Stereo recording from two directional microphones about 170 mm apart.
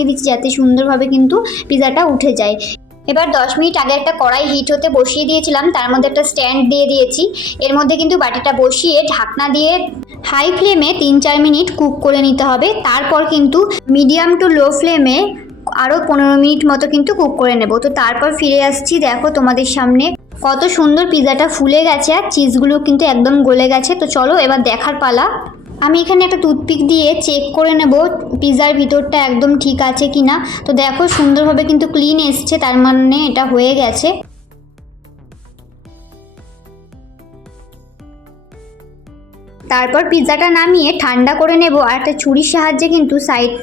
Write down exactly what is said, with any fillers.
দিচ্ছি যাতে সুন্দরভাবে কিন্তু পিৎজাটা উঠে যায়। এবার দশ মিনিট আগে একটা কড়াই হিট হতে বসিয়ে দিয়েছিলাম, তার মধ্যে একটা স্ট্যান্ড দিয়ে দিয়েছি। এর মধ্যে কিন্তু বাটিটা বসিয়ে ঢাকনা দিয়ে হাই ফ্লেমে তিন চার মিনিট কুক করে নিতে হবে। তারপর কিন্তু মিডিয়াম টু লো ফ্লেমে আরও পনেরো মিনিট মতো কিন্তু কুক করে নেব। তো তারপর ফিরে আসছি, দেখো তোমাদের সামনে কত সুন্দর পিৎজাটা ফুলে গেছে আর চিজগুলো কিন্তু একদম গলে গেছে। তো চলো এবার দেখার পালা। আমি এখানে একটা টুথপিক দিয়ে চেক করে নেব পিৎজার ভিতরটা একদম ঠিক আছে কি না। তো দেখো সুন্দরভাবে কিন্তু ক্লিন এসছে, তার মানে এটা হয়ে গেছে। তারপর পিৎজাটা নামিয়ে ঠান্ডা করে নেব আর একটা ছুরির সাহায্যে কিন্তু সাইড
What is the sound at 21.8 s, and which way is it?
A woman's voice, 20° left (ahead or behind).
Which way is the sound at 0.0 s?
20° left (ahead or behind).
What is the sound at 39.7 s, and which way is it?
A woman's voice, 20° left (ahead or behind).